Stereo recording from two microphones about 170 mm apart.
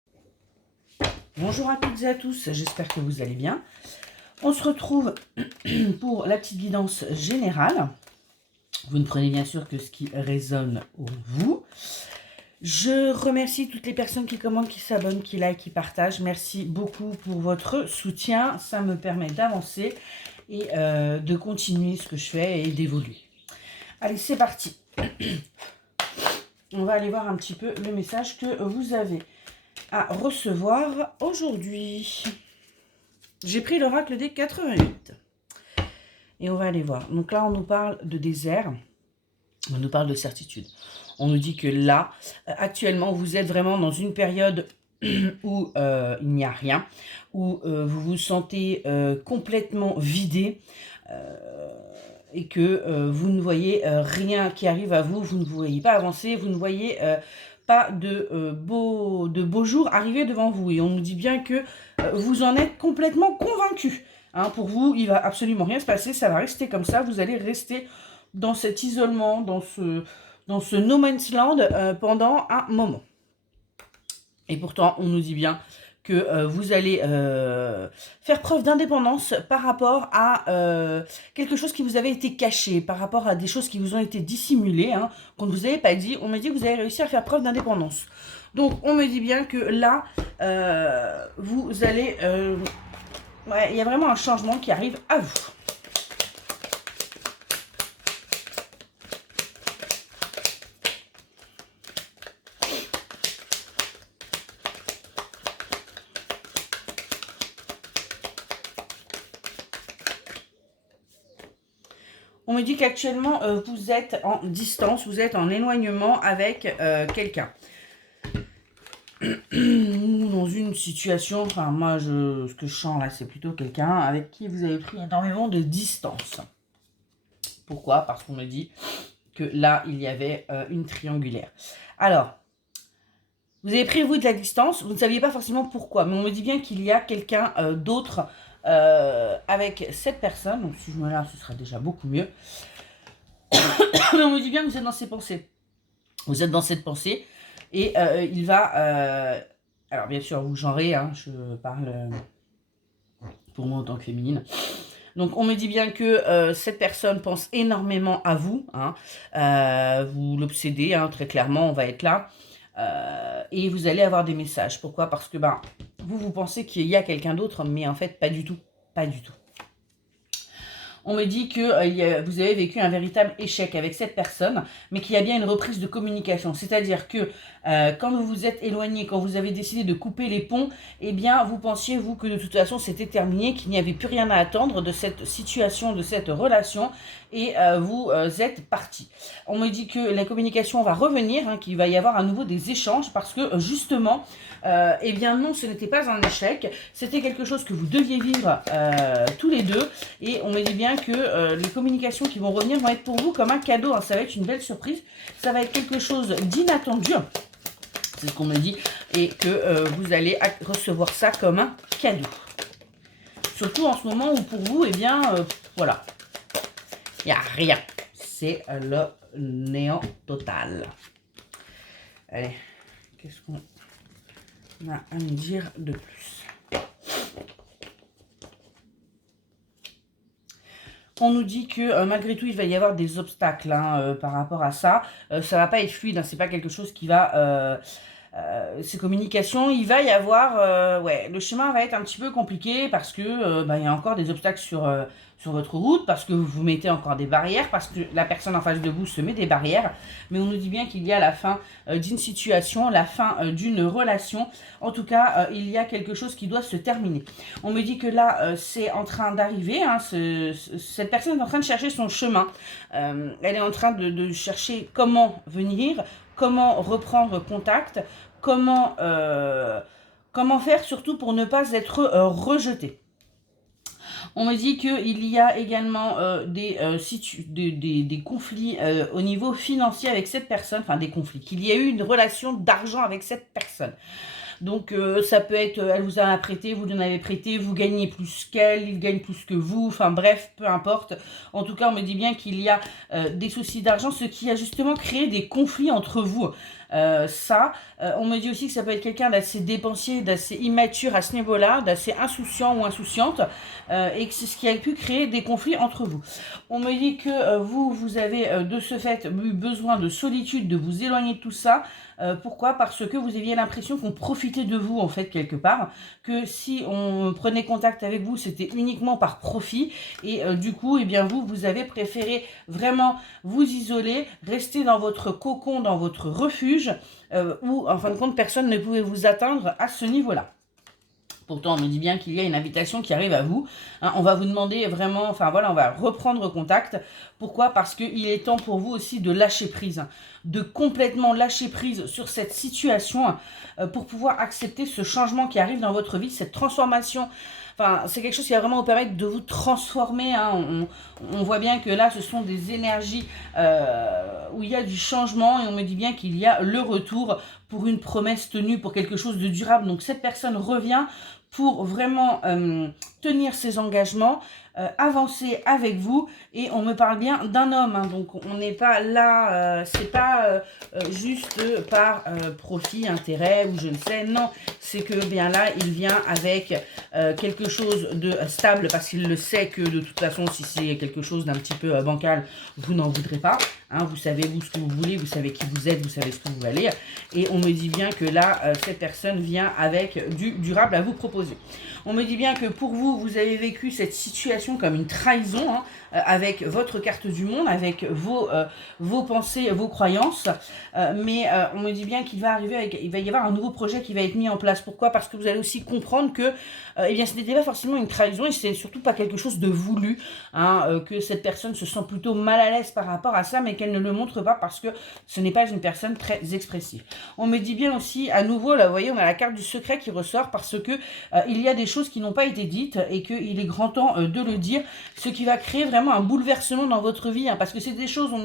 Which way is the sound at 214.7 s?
40° left (ahead or behind).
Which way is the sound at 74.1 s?
45° left (ahead or behind).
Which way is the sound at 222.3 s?
55° left (ahead or behind).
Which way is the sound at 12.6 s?
40° left (ahead or behind).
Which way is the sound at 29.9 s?
40° left (ahead or behind).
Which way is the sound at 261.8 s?
40° left (ahead or behind).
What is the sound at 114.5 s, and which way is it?
Speech, 55° left (ahead or behind).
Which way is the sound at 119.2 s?
55° left (ahead or behind).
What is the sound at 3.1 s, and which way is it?
Speech, 40° left (ahead or behind).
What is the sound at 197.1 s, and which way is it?
Speech, 40° left (ahead or behind).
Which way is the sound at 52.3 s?
40° left (ahead or behind).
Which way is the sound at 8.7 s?
35° left (ahead or behind).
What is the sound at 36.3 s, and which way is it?
Speech, 50° left (ahead or behind).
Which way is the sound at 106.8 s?
10° left (ahead or behind).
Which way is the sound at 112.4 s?
45° left (ahead or behind).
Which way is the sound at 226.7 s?
15° left (ahead or behind).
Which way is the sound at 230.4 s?
45° left (ahead or behind).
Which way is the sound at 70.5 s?
40° left (ahead or behind).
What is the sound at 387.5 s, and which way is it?
Speech, 45° left (ahead or behind).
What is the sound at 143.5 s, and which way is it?
Speech, 35° left (ahead or behind).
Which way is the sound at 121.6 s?
40° left (ahead or behind).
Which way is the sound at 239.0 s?
40° left (ahead or behind).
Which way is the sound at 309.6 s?
35° left (ahead or behind).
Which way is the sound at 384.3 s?
25° left (ahead or behind).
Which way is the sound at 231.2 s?
40° left (ahead or behind).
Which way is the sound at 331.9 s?
35° left (ahead or behind).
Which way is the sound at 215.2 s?
20° left (ahead or behind).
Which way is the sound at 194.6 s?
45° left (ahead or behind).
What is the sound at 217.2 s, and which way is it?
Speech, 45° left (ahead or behind).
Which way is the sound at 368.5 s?
50° left (ahead or behind).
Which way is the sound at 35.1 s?
60° left (ahead or behind).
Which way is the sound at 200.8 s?
40° left (ahead or behind).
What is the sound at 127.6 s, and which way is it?
Speech, 35° left (ahead or behind).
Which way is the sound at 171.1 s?
35° left (ahead or behind).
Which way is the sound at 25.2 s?
45° left (ahead or behind).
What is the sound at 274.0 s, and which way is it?
Speech, 35° left (ahead or behind).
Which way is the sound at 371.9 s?
50° left (ahead or behind).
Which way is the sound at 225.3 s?
55° left (ahead or behind).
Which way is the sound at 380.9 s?
50° left (ahead or behind).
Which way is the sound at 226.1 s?
45° left (ahead or behind).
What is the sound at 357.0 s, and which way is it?
Speech, 35° left (ahead or behind).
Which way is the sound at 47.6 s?
40° left (ahead or behind).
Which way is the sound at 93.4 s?
40° left (ahead or behind).